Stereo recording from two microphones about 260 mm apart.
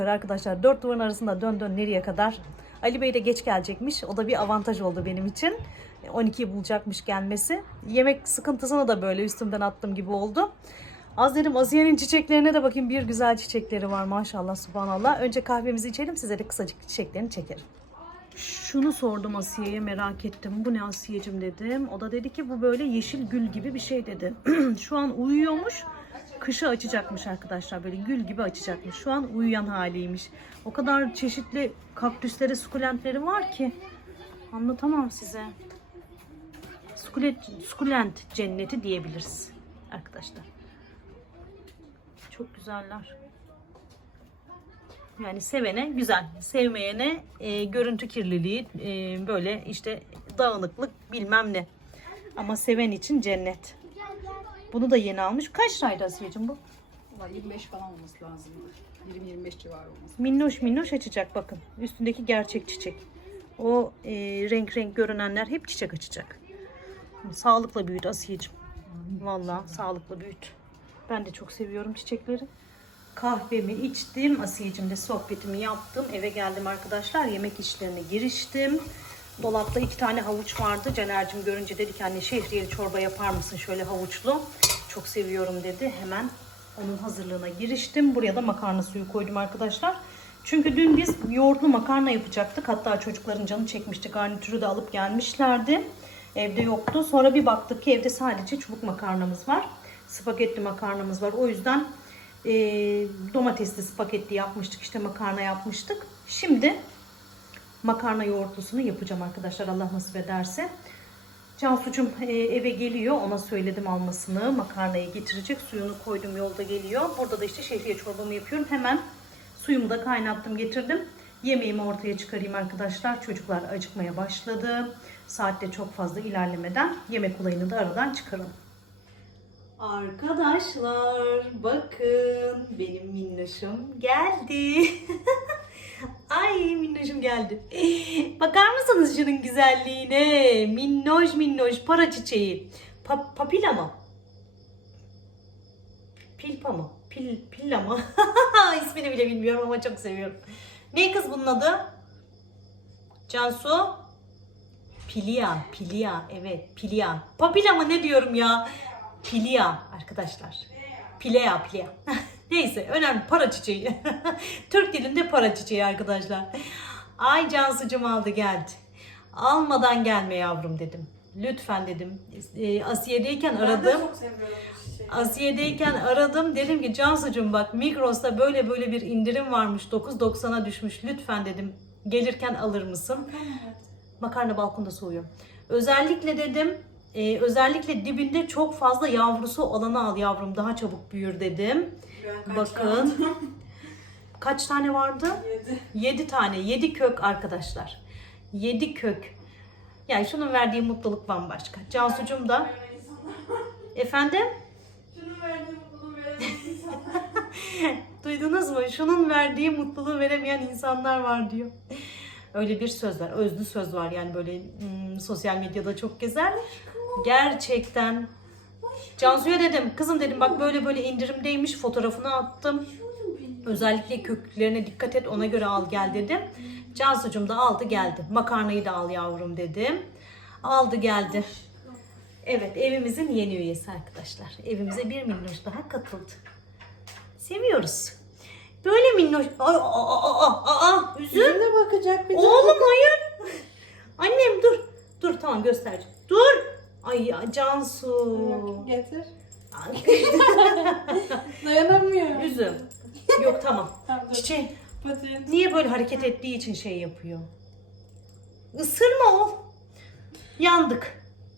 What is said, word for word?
Arkadaşlar dört duvarın arasında dön dön nereye kadar? Ali Bey de geç gelecekmiş. O da bir avantaj oldu benim için. on ikiyi bulacakmış gelmesi. Yemek sıkıntısını da böyle üstümden attım gibi oldu. Az dedim Aziye'nin çiçeklerine de bakayım. Bir güzel çiçekleri var maşallah subhanallah. Önce kahvemizi içelim, size de kısacık çiçeklerini çekerim. Şunu sordum Asiye'ye, merak ettim. Bu ne Asiye'cim dedim. O da dedi ki bu böyle yeşil gül gibi bir şey dedi. Şu an uyuyormuş. Kışa açacakmış arkadaşlar, böyle gül gibi açacakmış. Şu an uyuyan haliymiş. O kadar çeşitli kaktüsleri, sukulentleri var ki anlatamam size. Sukulent, sukulent cenneti diyebiliriz arkadaşlar. Çok güzeller. Yani sevene güzel, sevmeyene e, görüntü kirliliği, e, böyle işte dağınıklık bilmem ne. Ama seven için cennet. Bunu da yeni almış. Kaç liraydı Asiye'cim bu? yirmi beş falan olması lazım. yirmi yirmi beş civarı olması. Minnoş minnoş açacak bakın. Üstündeki gerçek çiçek. O e, renk renk görünenler hep çiçek açacak. Sağlıkla büyüt Asiye'cim. Vallahi sağlıkla büyüt. Ben de çok seviyorum çiçekleri. Kahvemi içtim. Asiye'cim de sohbetimi yaptım. Eve geldim arkadaşlar. Yemek işlerine giriştim. Dolapta iki tane havuç vardı. Caner'cim görünce dedi ki anne şehriyeli çorba yapar mısın şöyle havuçlu? Çok seviyorum dedi. Hemen onun hazırlığına giriştim. Buraya da makarna suyu koydum arkadaşlar. Çünkü dün biz yoğurtlu makarna yapacaktık. Hatta çocukların canı çekmişti. Garnitürü de alıp gelmişlerdi. Evde yoktu. Sonra bir baktık ki evde sadece çubuk makarnamız var. Spagetti makarnamız var. O yüzden e, domatesli spagetti yapmıştık. İşte makarna yapmıştık. Şimdi makarna yoğurtlusunu yapacağım arkadaşlar, Allah nasip ederse. Cansu'cum e, eve geliyor. Ona söyledim almasını. Makarnayı getirecek. Suyunu koydum, yolda geliyor. Burada da işte şehriye çorbamı yapıyorum. Hemen suyumu da kaynattım, getirdim. Yemeğimi ortaya çıkarayım arkadaşlar. Çocuklar acıkmaya başladı. Saatte çok fazla ilerlemeden yemek olayını da aradan çıkaralım. Arkadaşlar bakın benim minnoşum geldi. Ay minnoşum geldi. Bakar mısınız şunun güzelliğine? Minnoş minnoş para çiçeği. Pa papila mı? Pilpa mı? Pil, pilla mı? İsmini bile bilmiyorum ama çok seviyorum. Ne kız bunun adı? Cansu? Pilia, Pilia. Evet, Pilia. Papila mı ne diyorum ya? Pilia arkadaşlar. Pilea, Pilea. Neyse, önemli para çiçeği. Türk dilinde para çiçeği arkadaşlar. Ay Cansu'cum aldı geldi. Almadan gelme yavrum dedim. Lütfen dedim. E, Asiye'deyken aradım. Asiye'deyken aradım. Dedim ki Cansu'cum bak Migros'ta böyle böyle bir indirim varmış. dokuz doksana düşmüş. Lütfen dedim. Gelirken alır mısın? Makarna balkonda soğuyor. Özellikle dedim. E, özellikle dibinde çok fazla yavrusu olanı al yavrum. Daha çabuk büyür dedim. Bakın. Kaç tane vardı? Yedi. Yedi tane. Yedi kök arkadaşlar. Yedi kök. Yani şunun verdiği mutluluk bambaşka. Cansu'cum da. Efendim? Şunun verdiği mutluluğu veremeyen insanlar. Duydunuz mu? Şunun verdiği mutluluğu veremeyen insanlar var diyor. Öyle bir söz var. Özlü söz var. Yani böyle hmm, sosyal medyada çok gezer. Gerçekten. Cansu'ya dedim. Kızım dedim bak böyle böyle indirimdeymiş. Fotoğrafını attım. Özellikle köklerine dikkat et. Ona göre al gel dedim. Cansu'cum da aldı geldi. Makarnayı da al yavrum dedim. Aldı geldi. Evet, evimizin yeni üyesi arkadaşlar. Evimize bir minnoş daha katıldı. Seviyoruz. Böyle minnoş. Aa, aa, aa, aa, üzüm. Üzümle bakacak bir oğlum tane. Hayır. Annem dur. Dur tamam göstereceğim. Dur. Ay ya Cansu. Getir. Dayanamıyorum. Üzüm. Yok tamam. Tamam çiçeği. Niye böyle hareket ettiği için şey yapıyor? Isırma o. Yandık.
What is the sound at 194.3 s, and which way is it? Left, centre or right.
Speech, centre.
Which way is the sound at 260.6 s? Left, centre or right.
Centre.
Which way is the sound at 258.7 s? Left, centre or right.
Centre.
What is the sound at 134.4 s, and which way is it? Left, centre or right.
A woman's voice, centre.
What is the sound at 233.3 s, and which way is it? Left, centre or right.
A woman's voice, centre.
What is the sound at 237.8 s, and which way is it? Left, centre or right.
A woman's voice, centre.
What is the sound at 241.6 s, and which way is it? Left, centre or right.
Speech, centre.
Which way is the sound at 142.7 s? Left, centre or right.
Centre.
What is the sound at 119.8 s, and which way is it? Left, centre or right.
Speech, centre.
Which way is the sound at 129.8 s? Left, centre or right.
Centre.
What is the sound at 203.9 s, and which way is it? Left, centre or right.
Speech, centre.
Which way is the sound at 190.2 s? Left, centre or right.
Centre.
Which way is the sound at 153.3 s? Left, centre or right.
Centre.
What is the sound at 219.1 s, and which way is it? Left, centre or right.
A woman's voice, centre.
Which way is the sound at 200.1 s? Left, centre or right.
Centre.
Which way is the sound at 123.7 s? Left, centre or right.
Centre.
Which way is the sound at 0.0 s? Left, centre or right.
Centre.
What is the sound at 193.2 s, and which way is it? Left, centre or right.
A woman's voice, right.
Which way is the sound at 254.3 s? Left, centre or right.
Centre.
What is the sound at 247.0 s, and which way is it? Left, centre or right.
A woman's voice, centre.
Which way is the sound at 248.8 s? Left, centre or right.
Centre.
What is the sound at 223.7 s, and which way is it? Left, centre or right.
A woman's voice, centre.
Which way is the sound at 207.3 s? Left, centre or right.
Centre.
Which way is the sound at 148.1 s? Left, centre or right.
Centre.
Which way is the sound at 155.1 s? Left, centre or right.
Centre.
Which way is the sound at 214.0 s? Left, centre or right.
Centre.